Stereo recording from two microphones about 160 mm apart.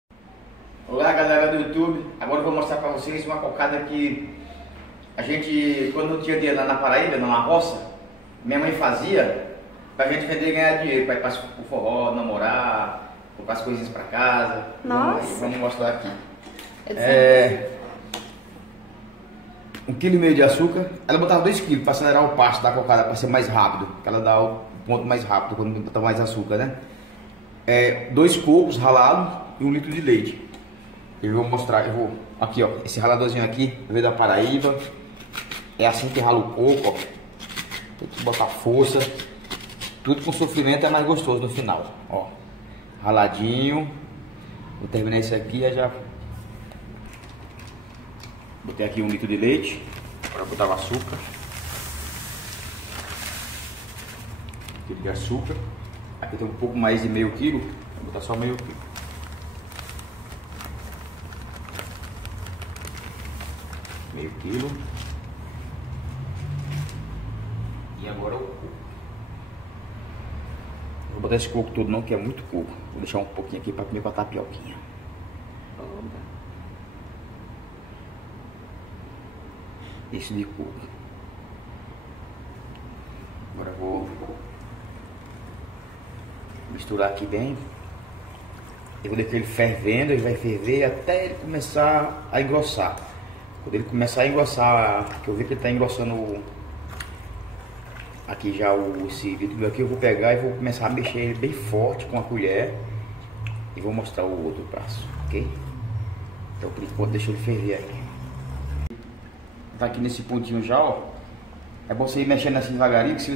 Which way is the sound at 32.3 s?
90° right.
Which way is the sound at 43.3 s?
90° right.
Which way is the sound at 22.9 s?
90° right.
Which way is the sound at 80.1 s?
65° right (ahead or behind).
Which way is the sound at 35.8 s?
90° right.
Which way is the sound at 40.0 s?
90° right.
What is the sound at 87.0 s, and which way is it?
Speech, 80° right.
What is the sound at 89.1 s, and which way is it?
Speech, 70° right (ahead or behind).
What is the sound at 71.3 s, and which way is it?
Speech, 60° right (ahead or behind).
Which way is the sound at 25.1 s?
90° right.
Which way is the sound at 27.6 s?
90° right.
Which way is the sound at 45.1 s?
90° right.